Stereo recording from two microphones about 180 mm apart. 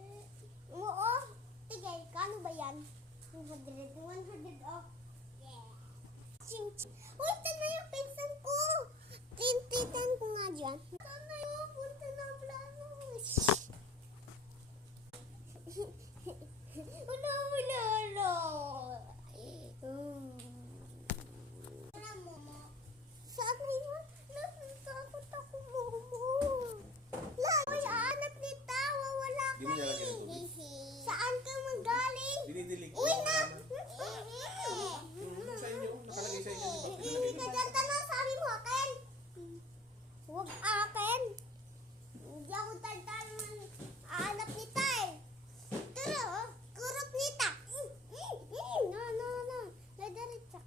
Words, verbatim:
Oo, tigay, kano ba yan? one hundred, one hundred off. Yeah. Ching, ching. Uy, ito na yung pinsan ko. Tintitan ko nga dyan. Ito na yung punta na plano. Wala, wala, wala. Wala mo mo. Saan na yun? Natatakot ako mo mo. Uy, anak ni Tawa, wala ka eh. Saan ka magaling? Dinidilig. Uy, na! Sa inyo, nakalagay sa inyo. Ikaganda na, sabi mo akin. Huwag akin. Hindi ako taltalan. Anak ni Tay. Pero, kurot nita. No, no, no. Nadaritsa.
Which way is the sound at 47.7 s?
5° right (ahead or behind).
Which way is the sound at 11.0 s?
5° right (ahead or behind).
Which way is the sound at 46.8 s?
Centre (ahead or behind).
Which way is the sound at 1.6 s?
10° right (ahead or behind).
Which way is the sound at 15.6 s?
15° right (ahead or behind).